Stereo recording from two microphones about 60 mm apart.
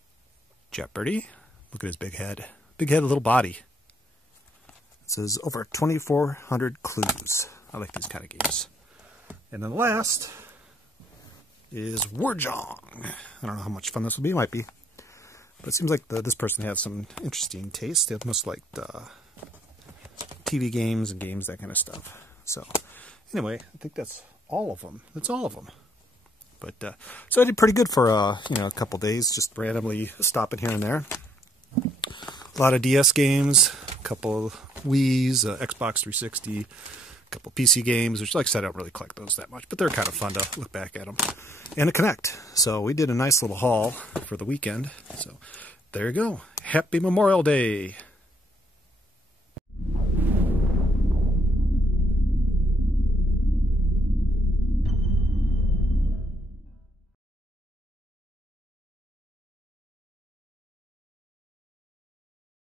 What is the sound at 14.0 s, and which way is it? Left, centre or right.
Speech, left.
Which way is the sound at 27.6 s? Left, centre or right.
Left.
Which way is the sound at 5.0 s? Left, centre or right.
Left.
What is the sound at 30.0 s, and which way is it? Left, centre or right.
Speech, left.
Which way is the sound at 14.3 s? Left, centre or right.
Left.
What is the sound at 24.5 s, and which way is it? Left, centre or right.
Speech, right.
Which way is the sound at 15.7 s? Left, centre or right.
Left.